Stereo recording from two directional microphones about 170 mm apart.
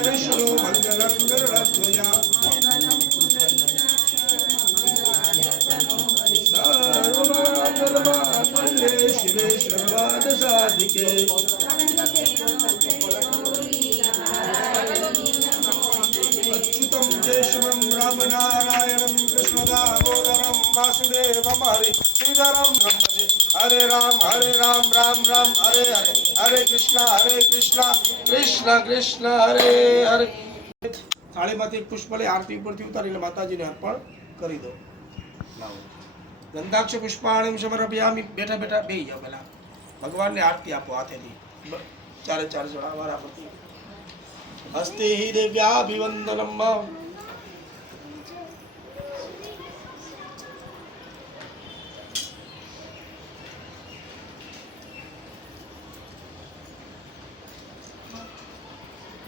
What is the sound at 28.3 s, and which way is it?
Music, 5° right (ahead or behind).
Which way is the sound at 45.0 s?
60° right (ahead or behind).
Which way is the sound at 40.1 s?
85° right.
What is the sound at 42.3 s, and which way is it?
A man's voice, 75° right (ahead or behind).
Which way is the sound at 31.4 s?
65° right (ahead or behind).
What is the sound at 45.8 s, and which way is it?
Speech, 35° right (ahead or behind).